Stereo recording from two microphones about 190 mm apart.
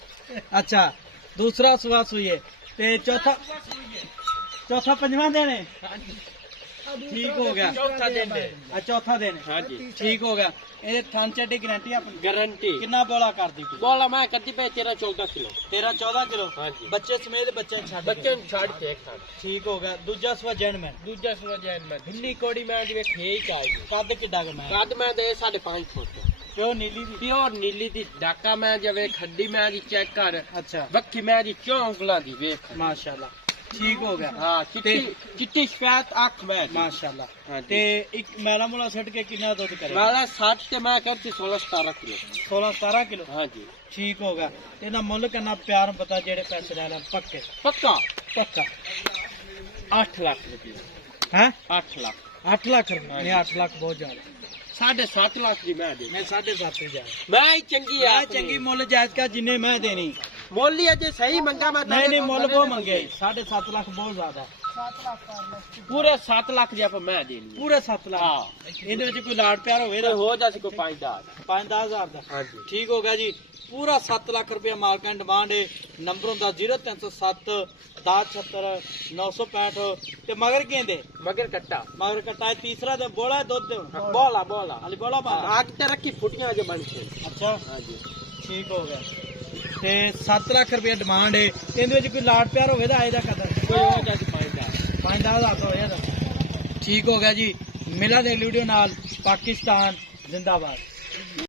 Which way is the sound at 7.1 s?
55° left (ahead or behind).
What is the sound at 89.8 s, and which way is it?
A man's voice, 45° left (ahead or behind).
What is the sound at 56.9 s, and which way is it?
Speech, 35° left (ahead or behind).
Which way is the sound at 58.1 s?
55° left (ahead or behind).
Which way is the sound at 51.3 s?
60° left (ahead or behind).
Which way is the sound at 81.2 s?
15° left (ahead or behind).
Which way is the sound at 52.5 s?
65° left (ahead or behind).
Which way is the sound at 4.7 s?
55° left (ahead or behind).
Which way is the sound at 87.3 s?
35° left (ahead or behind).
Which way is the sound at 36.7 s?
60° left (ahead or behind).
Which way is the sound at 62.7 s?
40° left (ahead or behind).